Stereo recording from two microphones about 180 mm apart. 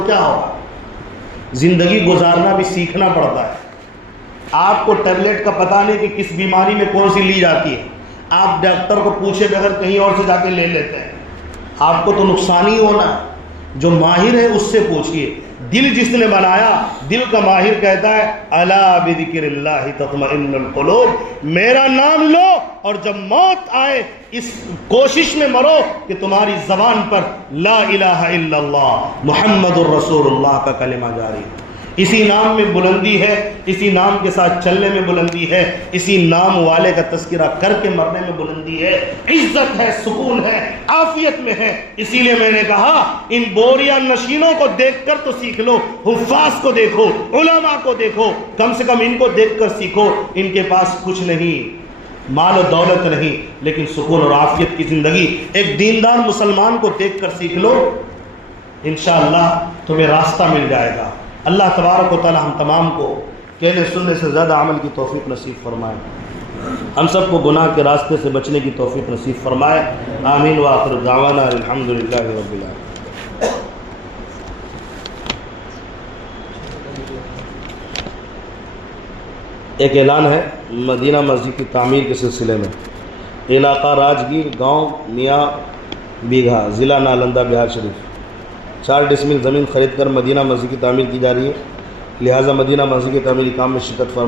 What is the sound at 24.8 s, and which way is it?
A man's voice, 40° left (ahead or behind).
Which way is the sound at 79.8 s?
35° left (ahead or behind).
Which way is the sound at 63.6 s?
30° left (ahead or behind).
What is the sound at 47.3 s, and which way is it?
A man's voice, 40° left (ahead or behind).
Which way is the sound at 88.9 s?
30° left (ahead or behind).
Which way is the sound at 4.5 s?
30° left (ahead or behind).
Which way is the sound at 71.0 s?
40° left (ahead or behind).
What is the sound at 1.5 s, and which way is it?
A man's voice, 55° left (ahead or behind).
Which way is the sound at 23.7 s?
45° left (ahead or behind).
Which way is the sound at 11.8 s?
45° left (ahead or behind).